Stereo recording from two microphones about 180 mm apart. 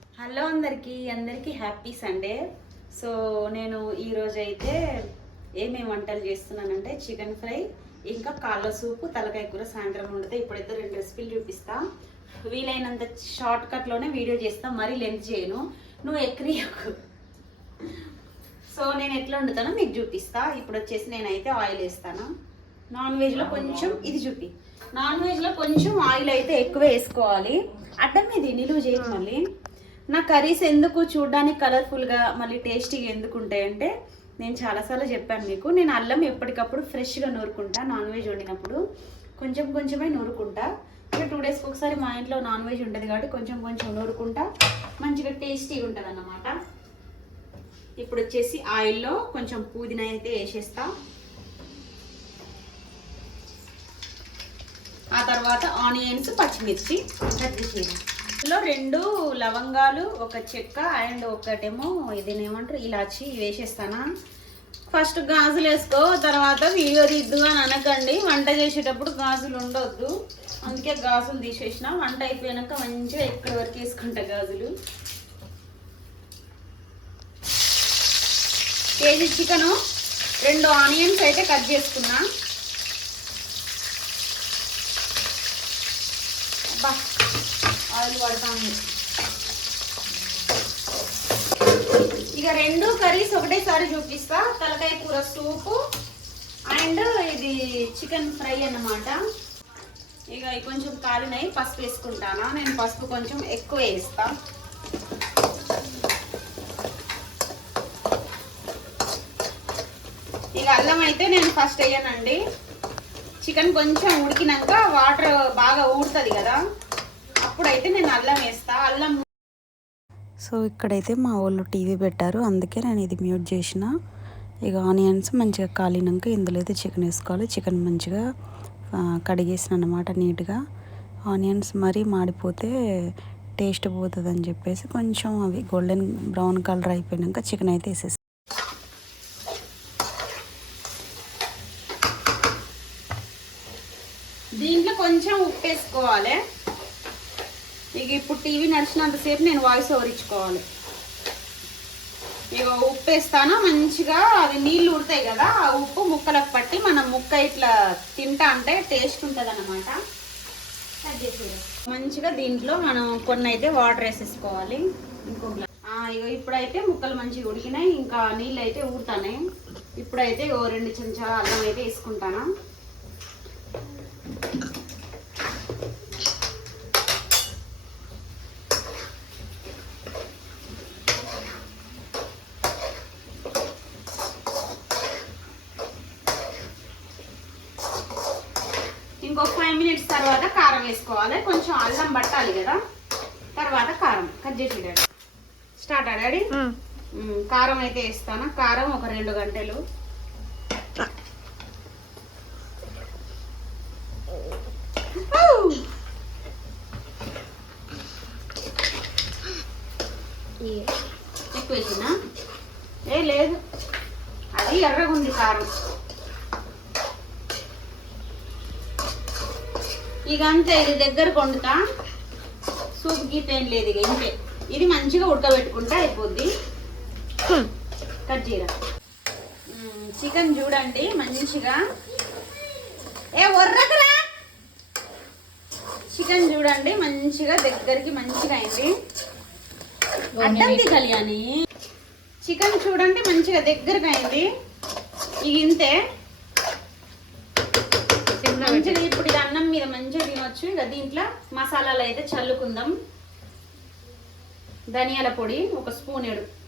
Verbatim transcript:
Hello అందరికీ అందరికీ happy Sunday. So నేను ఈరోజు అయితే ఏమేమి వంటలు చేస్తున్నానంటే చికెన్ ఫ్రై ఇంకా కాళ్ళ సూపు తలకాయ కూర సాయంత్రం వండితే ఇప్పుడైతే రెండు రెసిపీలు చూపిస్తా. వీలైనంత షార్ట్ కట్లోనే వీడియో చేస్తా, మరీ లెంత్ చేయను, నువ్వు ఎక్కడియకు. సో నేను ఎట్లా వండుతానో మీకు చూపిస్తా. ఇప్పుడు వచ్చేసి నేనైతే ఆయిల్ వేస్తాను. నాన్ వెజ్లో కొంచెం ఇది చూపి నాన్ వెజ్లో కొంచెం ఆయిల్ అయితే ఎక్కువ వేసుకోవాలి. అడ్డం ఇది నిలువ చేయదు. మళ్ళీ నా కర్రీస్ ఎందుకు చూడడానికి కలర్ఫుల్గా మళ్ళీ టేస్టీగా ఎందుకు ఉంటాయంటే నేను చాలాసార్లు చెప్పాను మీకు, నేను అల్లం ఎప్పటికప్పుడు ఫ్రెష్గా నూరుకుంటా. నాన్ వెజ్ వండినప్పుడు కొంచెం కొంచెమే నూరుకుంటా. ఇప్పుడు టూ డేస్కి ఒకసారి మా ఇంట్లో నాన్ వెజ్ ఉంటుంది కాబట్టి కొంచెం కొంచెం నూరుకుంటా, మంచిగా టేస్టీగా ఉంటుంది అన్నమాట. ఇప్పుడు వచ్చేసి ఆయిల్లో కొంచెం పుదీనా అయితే వేసేస్తా. ఆ తర్వాత ఆనియన్స్, పచ్చిమిర్చి కట్ చేయాలి. లో రెండు లవంగాలు, ఒక చెక్క అండ్ ఒకటేమో ఇదేనేమంటారు ఇలాచి వేసేస్తానా. ఫస్ట్ గాజులు వేసుకో, తర్వాత వీడియో తీద్దు అని అనకండి. వంట చేసేటప్పుడు గాజులు ఉండొద్దు, అందుకే గాజులు తీసేసిన. వంట అయిపోయాక మంచిగా ఎక్కడి వరకు వేసుకుంటా గాజులు. కేజీ చికెను రెండు ఆనియన్స్ అయితే కట్ చేసుకున్నా. అబ్బా ఆయిల్ పడతాము. ఇక రెండు కర్రీస్ ఒకటేసారి చూపిస్తా. తలకాయ కూర సూపు అండ్ ఇది చికెన్ ఫ్రై అన్నమాట. ఇక ఇవి కొంచెం కాలినవి పసుపు వేసుకుంటానా. నేను పసుపు కొంచెం ఎక్కువ వేస్తా. ఇక అల్లం అయితే నేను ఫస్ట్ వేయనండి. చికెన్ కొంచెం ఉడికినాక వాటర్ బాగా ఊడుతుంది కదా, అప్పుడైతే నేను అల్లం వేస్తా. అల్లం సో ఇక్కడైతే మా వాళ్ళు టీవీ పెట్టారు, అందుకే నేను ఇది మ్యూట్ చేసిన. ఇక ఆనియన్స్ మంచిగా కాలినాక ఇందులో అయితే చికెన్ వేసుకోవాలి. చికెన్ మంచిగా కడిగేసిన అన్నమాట నీట్గా. ఆనియన్స్ మరీ మాడిపోతే టేస్ట్ పోతుంది అని చెప్పేసి కొంచెం అవి గోల్డెన్ బ్రౌన్ కలర్ అయిపోయాక చికెన్ అయితే వేసేస్తాను. దీంట్లో కొంచెం ఉప్పు వేసుకోవాలి. ఇక ఇప్పుడు టీవీ నడిచినంతసేపు నేను వాయిస్ ఓవర్ ఇచ్చుకోవాలి. ఇక ఉప్పు వేస్తాను మంచిగా. అది నీళ్ళు ఉడతాయి కదా, ఆ ఉప్పు ముక్కలకు పట్టి మనం ముక్క ఇట్లా తింటా అంటే టేస్ట్ ఉంటుంది అన్నమాట. మంచిగా దీంట్లో మనం కొన్ని అయితే వాటర్ వేసేసుకోవాలి. ఇంకో ఇక ఇప్పుడైతే ముక్కలు మంచిగా ఉడికినాయి, ఇంకా నీళ్ళు అయితే ఊరుతాయి. ఇప్పుడైతే ఓ రెండు చెంచాల అల్లం అయితే వేసుకుంటాను. ఇంకో ఫైవ్ మినిట్స్ తర్వాత కారం వేసుకోవాలి. కొంచెం అల్లం పట్టాలి కదా, తర్వాత కారం కట్ చేసి డాడీ స్టార్ట్ డాడీ. కారం అయితే వేస్తాను. కారం ఒక రెండు గంటలు. ఎక్కువ వేసినా ఏ లేదు, అది ఎర్రగా ఉంది కారం. ఇక అంతే, ఇది దగ్గరకు వండుతా. సూప్ గీత ఏం లేదు, ఇక ఇంతే. ఇది మంచిగా ఉడకబెట్టుకుంటా అయిపోద్ది. కట్ చేయరా. చికెన్ చూడండి మంచిగా ఏ ఒర్రకరా. చికెన్ చూడండి మంచిగా దగ్గరికి మంచిగా అయింది. అడ్డంది కళ్యాణి. చికెన్ చూడండి మంచిగా దగ్గరకు అయింది. ఇక ఇంతే మంచిగా. ఇప్పుడు ఇది అన్నం మీద మంచిగా తినొచ్చు. ఇక దీంట్లో మసాలాలు అయితే చల్లుకుందాం. ధనియాల పొడి ఒక స్పూన్ ఎడు,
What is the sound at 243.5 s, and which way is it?
Speech, 25° right (ahead or behind).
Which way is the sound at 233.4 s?
10° left (ahead or behind).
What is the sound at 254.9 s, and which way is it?
A woman's voice, centre (ahead or behind).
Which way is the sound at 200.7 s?
Centre (ahead or behind).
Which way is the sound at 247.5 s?
Centre (ahead or behind).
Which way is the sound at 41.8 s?
Centre (ahead or behind).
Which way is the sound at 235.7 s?
10° left (ahead or behind).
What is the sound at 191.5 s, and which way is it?
Speech, 10° left (ahead or behind).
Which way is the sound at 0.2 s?
Centre (ahead or behind).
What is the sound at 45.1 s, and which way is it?
A woman's voice, centre (ahead or behind).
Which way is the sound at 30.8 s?
20° right (ahead or behind).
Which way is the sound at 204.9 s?
Centre (ahead or behind).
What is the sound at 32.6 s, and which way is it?
A woman's voice, centre (ahead or behind).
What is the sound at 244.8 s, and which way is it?
Dishes, centre (ahead or behind).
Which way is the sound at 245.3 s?
5° left (ahead or behind).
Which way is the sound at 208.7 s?
5° left (ahead or behind).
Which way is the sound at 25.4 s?
Centre (ahead or behind).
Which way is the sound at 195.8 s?
Centre (ahead or behind).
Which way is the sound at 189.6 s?
5° left (ahead or behind).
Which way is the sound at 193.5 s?
5° left (ahead or behind).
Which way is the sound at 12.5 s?
Centre (ahead or behind).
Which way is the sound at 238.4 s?
10° left (ahead or behind).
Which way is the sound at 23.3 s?
Centre (ahead or behind).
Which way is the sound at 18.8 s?
Centre (ahead or behind).